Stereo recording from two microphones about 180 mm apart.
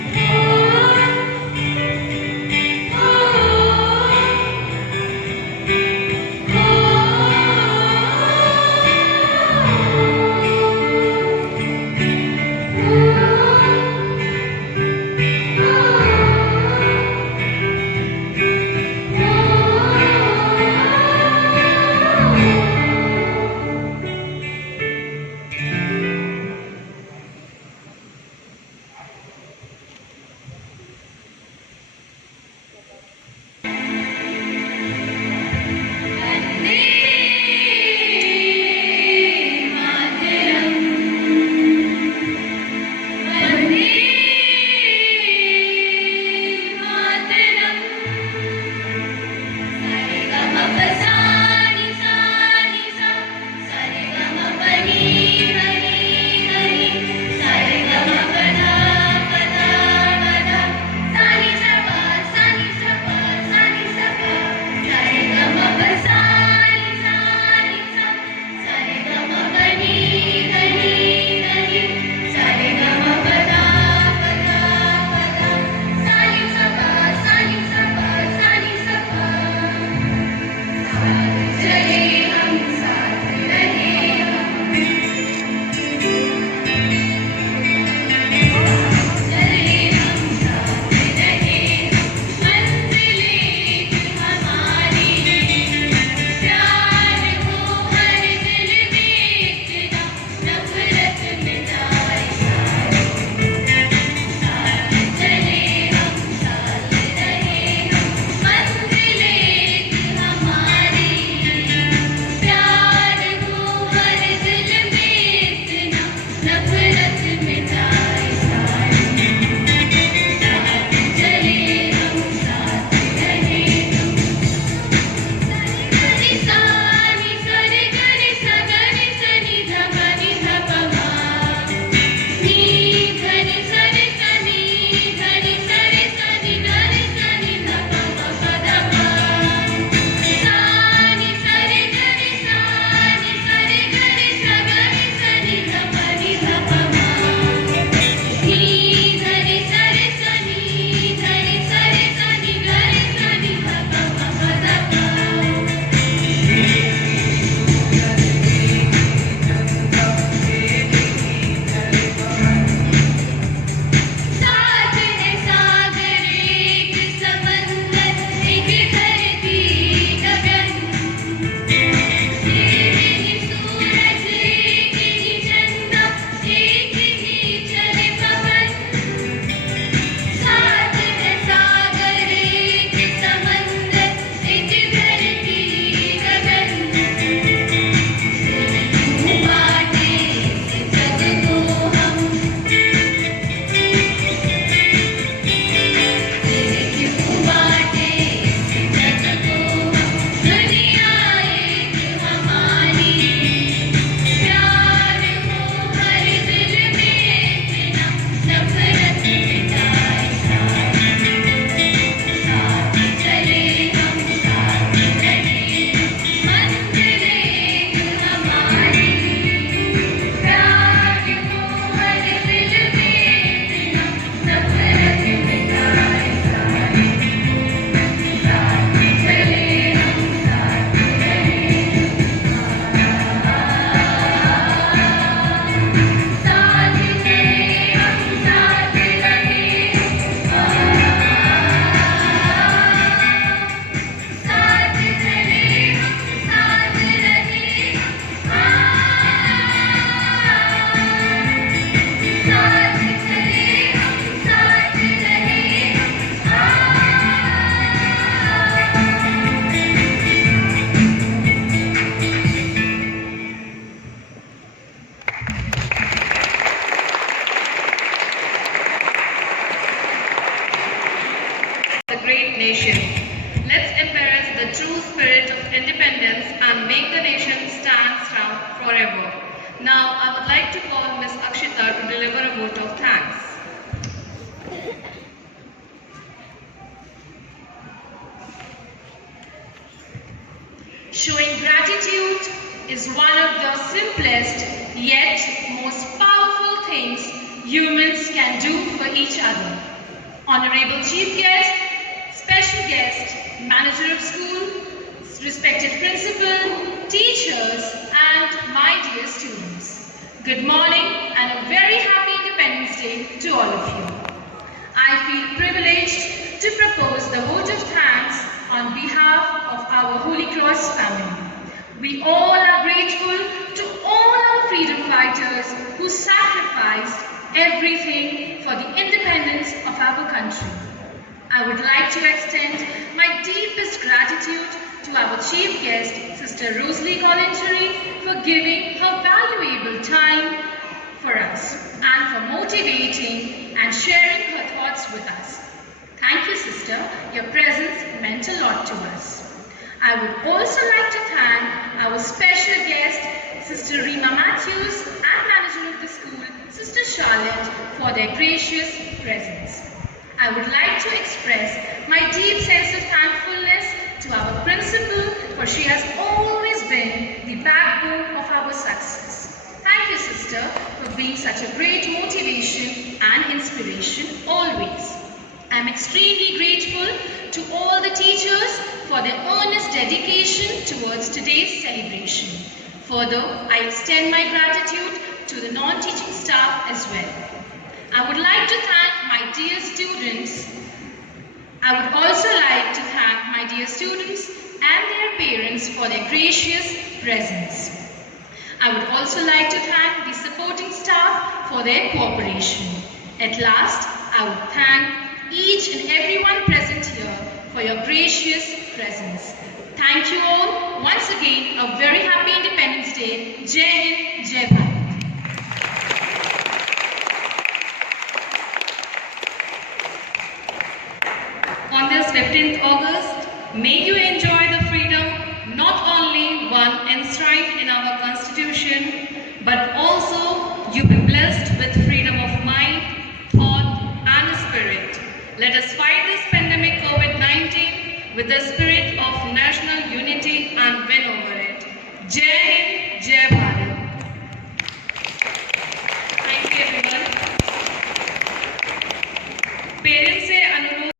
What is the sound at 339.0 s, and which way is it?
A woman's voice, 70° right (ahead or behind).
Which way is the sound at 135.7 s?
65° right (ahead or behind).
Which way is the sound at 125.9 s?
70° right (ahead or behind).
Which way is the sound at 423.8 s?
65° right (ahead or behind).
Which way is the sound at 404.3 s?
65° right (ahead or behind).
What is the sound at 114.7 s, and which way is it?
Music, 65° right (ahead or behind).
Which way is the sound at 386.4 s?
70° right (ahead or behind).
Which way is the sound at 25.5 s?
65° right (ahead or behind).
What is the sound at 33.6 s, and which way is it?
Music, 65° right (ahead or behind).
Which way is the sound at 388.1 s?
65° right (ahead or behind).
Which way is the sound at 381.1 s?
70° right (ahead or behind).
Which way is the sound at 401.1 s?
65° right (ahead or behind).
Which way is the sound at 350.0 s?
65° right (ahead or behind).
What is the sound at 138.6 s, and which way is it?
Music, 65° right (ahead or behind).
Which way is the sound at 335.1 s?
70° right (ahead or behind).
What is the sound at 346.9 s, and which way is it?
A woman's voice, 70° right (ahead or behind).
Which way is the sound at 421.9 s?
65° right (ahead or behind).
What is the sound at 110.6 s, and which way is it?
Music, 65° right (ahead or behind).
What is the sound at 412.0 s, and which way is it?
A woman's voice, 65° right (ahead or behind).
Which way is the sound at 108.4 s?
65° right (ahead or behind).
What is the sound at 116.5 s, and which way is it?
Music, 65° right (ahead or behind).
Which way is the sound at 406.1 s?
65° right (ahead or behind).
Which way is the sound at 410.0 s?
65° right (ahead or behind).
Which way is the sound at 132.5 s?
65° right (ahead or behind).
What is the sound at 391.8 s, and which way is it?
A woman's voice, 65° right (ahead or behind).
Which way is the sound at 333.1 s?
70° right (ahead or behind).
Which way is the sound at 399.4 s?
60° right (ahead or behind).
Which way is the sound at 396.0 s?
65° right (ahead or behind).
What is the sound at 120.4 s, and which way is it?
Music, 70° right (ahead or behind).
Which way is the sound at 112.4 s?
65° right (ahead or behind).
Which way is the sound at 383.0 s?
70° right (ahead or behind).